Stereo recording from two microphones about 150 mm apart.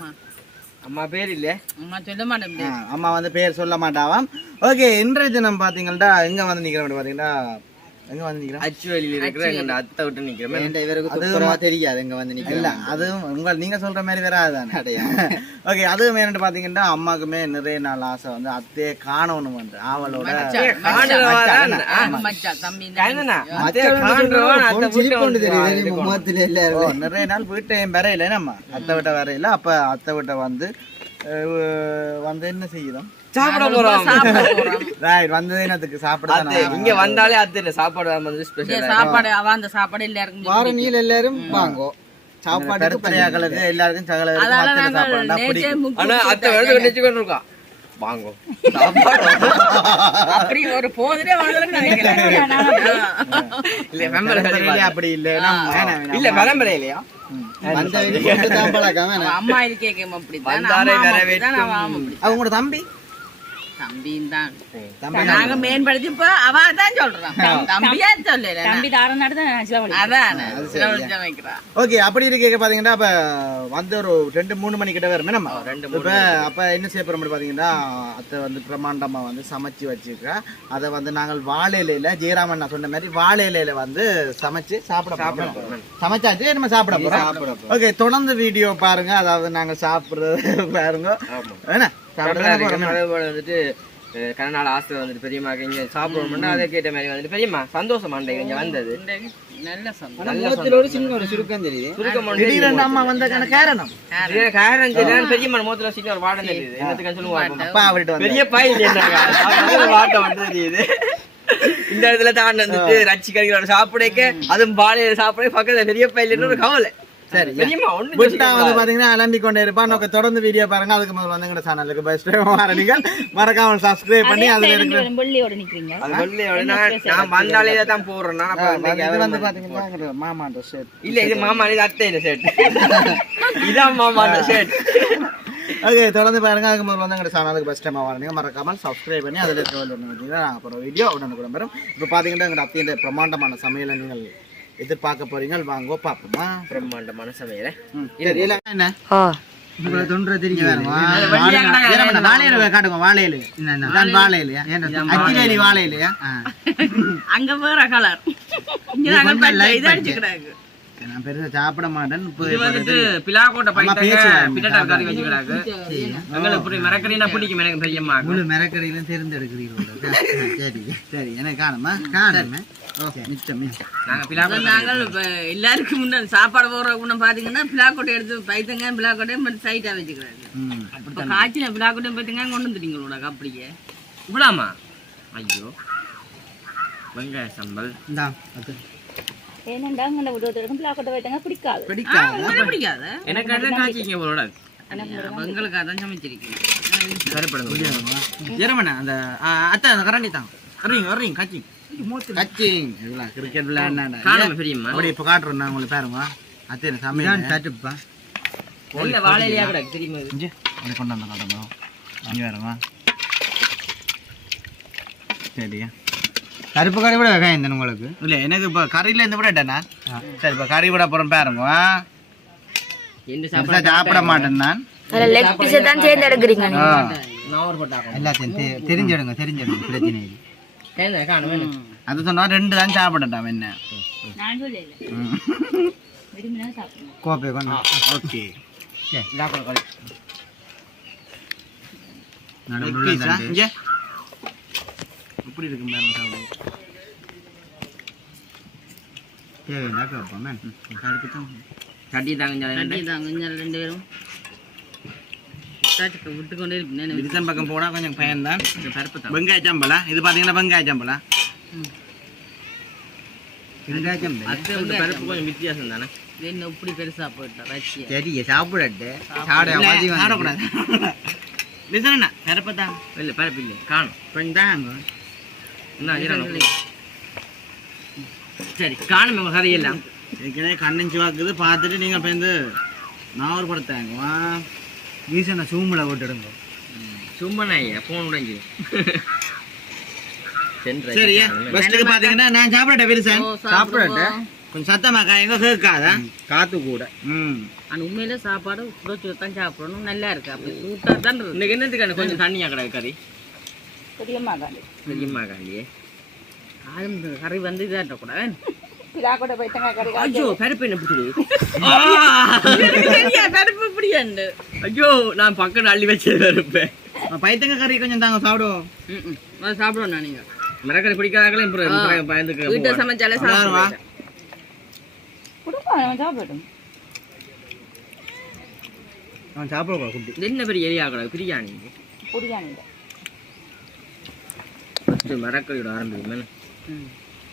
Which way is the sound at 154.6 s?
20° right (ahead or behind).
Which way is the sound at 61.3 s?
Centre (ahead or behind).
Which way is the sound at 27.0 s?
20° right (ahead or behind).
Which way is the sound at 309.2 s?
35° left (ahead or behind).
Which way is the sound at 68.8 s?
90° left.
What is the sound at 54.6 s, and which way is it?
A man's voice, 20° right (ahead or behind).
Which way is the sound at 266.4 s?
5° right (ahead or behind).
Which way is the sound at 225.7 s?
10° right (ahead or behind).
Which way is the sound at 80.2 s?
20° right (ahead or behind).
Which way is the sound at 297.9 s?
Centre (ahead or behind).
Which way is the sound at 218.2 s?
35° right (ahead or behind).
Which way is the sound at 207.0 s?
15° right (ahead or behind).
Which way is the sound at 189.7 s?
40° left (ahead or behind).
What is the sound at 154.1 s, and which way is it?
A man's voice, 30° right (ahead or behind).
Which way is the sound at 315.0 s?
10° left (ahead or behind).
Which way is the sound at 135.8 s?
30° right (ahead or behind).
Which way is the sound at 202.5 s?
35° right (ahead or behind).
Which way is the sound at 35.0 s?
20° right (ahead or behind).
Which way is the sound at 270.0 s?
25° right (ahead or behind).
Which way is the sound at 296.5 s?
15° right (ahead or behind).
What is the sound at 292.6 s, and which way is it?
A man's voice, 35° right (ahead or behind).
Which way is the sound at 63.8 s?
Centre (ahead or behind).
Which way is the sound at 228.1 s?
20° left (ahead or behind).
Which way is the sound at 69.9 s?
Centre (ahead or behind).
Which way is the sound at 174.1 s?
5° left (ahead or behind).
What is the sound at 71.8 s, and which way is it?
Speech, 20° right (ahead or behind).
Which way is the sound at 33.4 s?
Centre (ahead or behind).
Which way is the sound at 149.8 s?
20° right (ahead or behind).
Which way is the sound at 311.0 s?
30° left (ahead or behind).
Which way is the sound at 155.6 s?
30° right (ahead or behind).